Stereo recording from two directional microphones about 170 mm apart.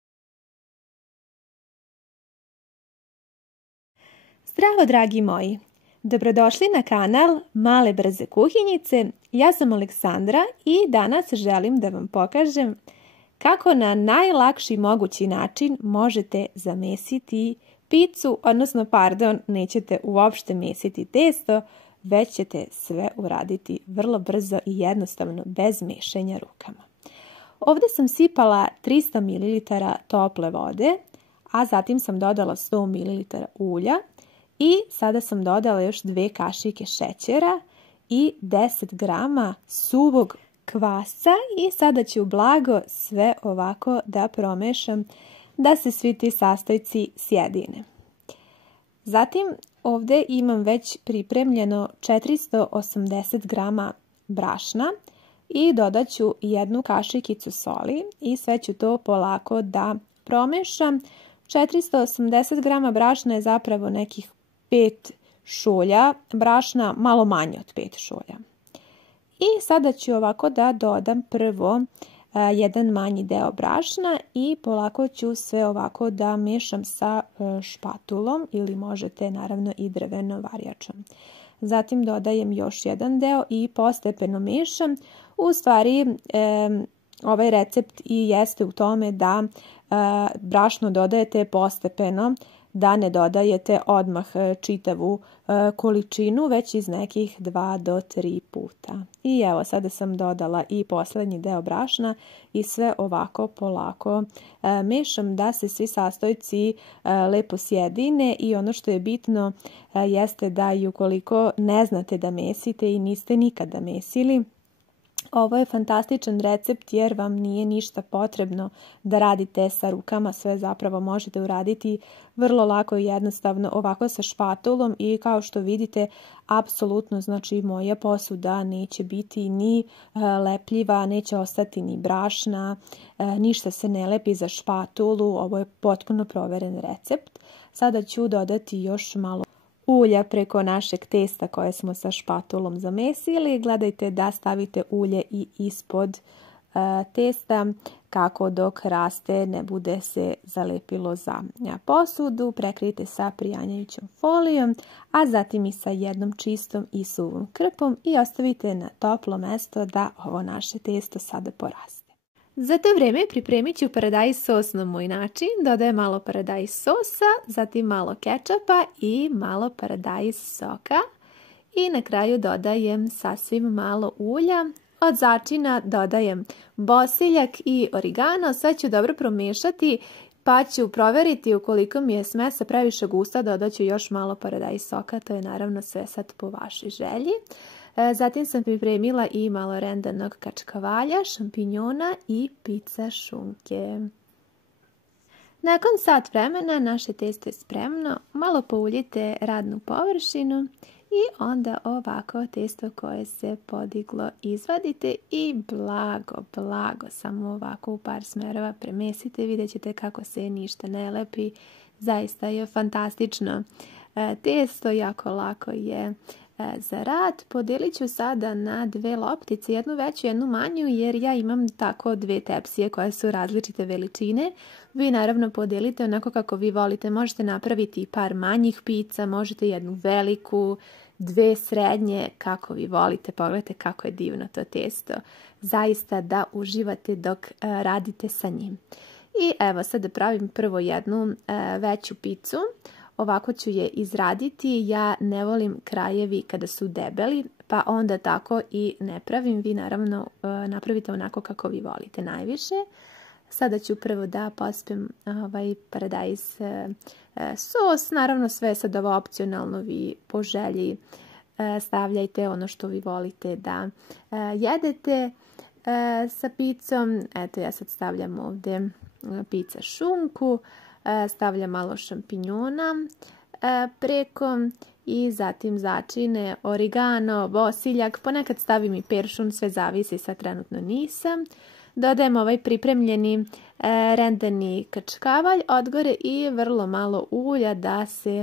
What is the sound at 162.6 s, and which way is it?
A woman's voice, 45° left (ahead or behind).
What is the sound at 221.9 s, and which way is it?
Speech, 35° left (ahead or behind).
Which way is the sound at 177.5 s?
30° left (ahead or behind).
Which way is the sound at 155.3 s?
25° left (ahead or behind).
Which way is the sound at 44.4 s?
30° left (ahead or behind).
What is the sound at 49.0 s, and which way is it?
A woman's voice, 30° left (ahead or behind).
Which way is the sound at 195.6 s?
45° left (ahead or behind).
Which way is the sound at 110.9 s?
30° left (ahead or behind).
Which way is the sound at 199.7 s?
40° left (ahead or behind).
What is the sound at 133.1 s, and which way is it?
Speech, 30° left (ahead or behind).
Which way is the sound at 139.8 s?
35° left (ahead or behind).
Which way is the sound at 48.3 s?
30° left (ahead or behind).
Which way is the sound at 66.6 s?
25° left (ahead or behind).